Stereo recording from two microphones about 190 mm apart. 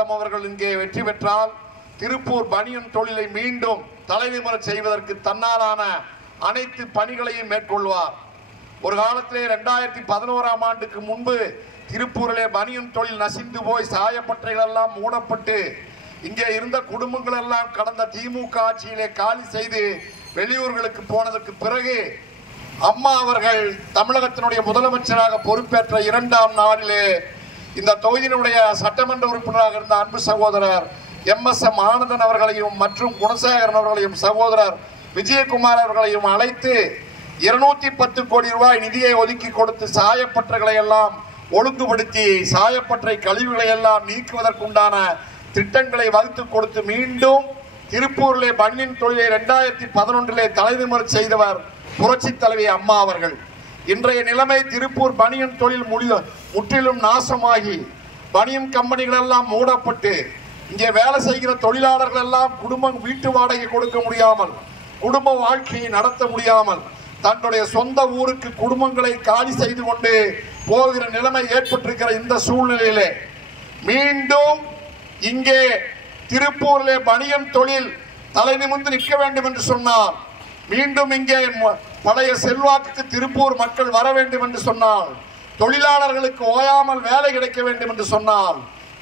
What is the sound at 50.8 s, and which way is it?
A man's voice, 5° right (ahead or behind).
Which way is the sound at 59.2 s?
25° right (ahead or behind).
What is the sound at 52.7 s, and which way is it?
A man's voice, 25° right (ahead or behind).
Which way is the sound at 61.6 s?
Centre (ahead or behind).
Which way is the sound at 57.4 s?
25° right (ahead or behind).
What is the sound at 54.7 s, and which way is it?
A man's voice, 5° right (ahead or behind).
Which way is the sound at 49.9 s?
25° right (ahead or behind).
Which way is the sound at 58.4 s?
Centre (ahead or behind).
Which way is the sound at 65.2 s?
25° right (ahead or behind).